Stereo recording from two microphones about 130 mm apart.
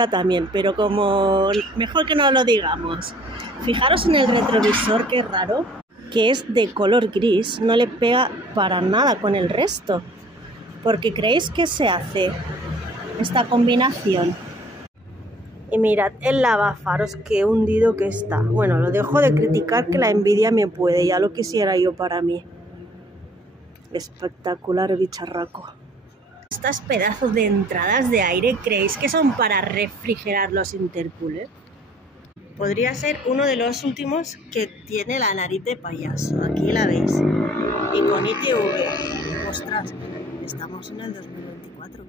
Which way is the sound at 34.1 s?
60° left (ahead or behind).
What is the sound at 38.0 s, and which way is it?
Speech, 35° left (ahead or behind).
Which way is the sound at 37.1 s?
Centre (ahead or behind).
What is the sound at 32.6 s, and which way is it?
Speech, 80° left.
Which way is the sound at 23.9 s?
30° right (ahead or behind).